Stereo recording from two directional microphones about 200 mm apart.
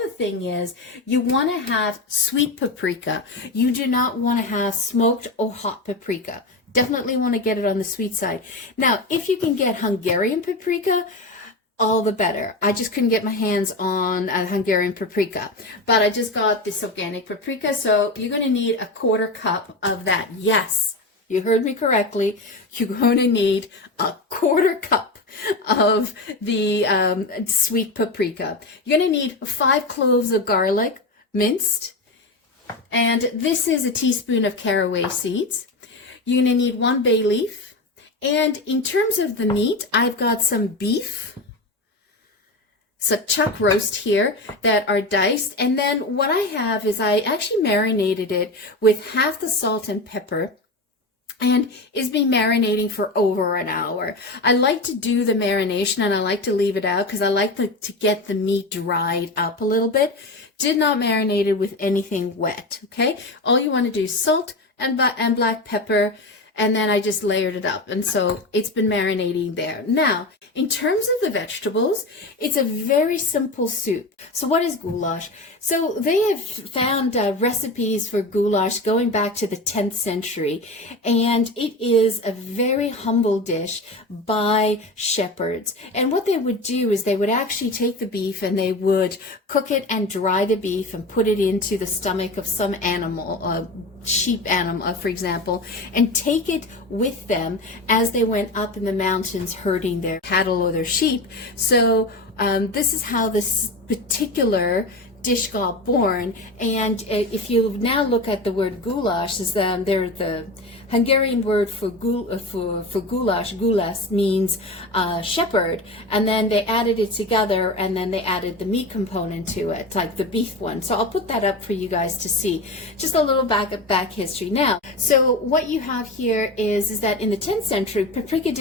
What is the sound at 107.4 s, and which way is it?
A woman's voice, 30° left (ahead or behind).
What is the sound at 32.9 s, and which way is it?
A woman's voice, 70° left (ahead or behind).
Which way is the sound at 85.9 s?
35° left (ahead or behind).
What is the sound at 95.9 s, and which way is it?
A woman's voice, 40° left (ahead or behind).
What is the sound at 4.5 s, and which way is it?
A woman's voice, 35° left (ahead or behind).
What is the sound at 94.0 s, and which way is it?
A woman's voice, 40° left (ahead or behind).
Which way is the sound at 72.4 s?
45° left (ahead or behind).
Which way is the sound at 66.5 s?
65° left (ahead or behind).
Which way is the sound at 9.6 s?
40° left (ahead or behind).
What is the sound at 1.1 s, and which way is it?
A woman's voice, 65° left (ahead or behind).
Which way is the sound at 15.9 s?
60° left (ahead or behind).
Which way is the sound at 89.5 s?
40° left (ahead or behind).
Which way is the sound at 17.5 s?
70° left (ahead or behind).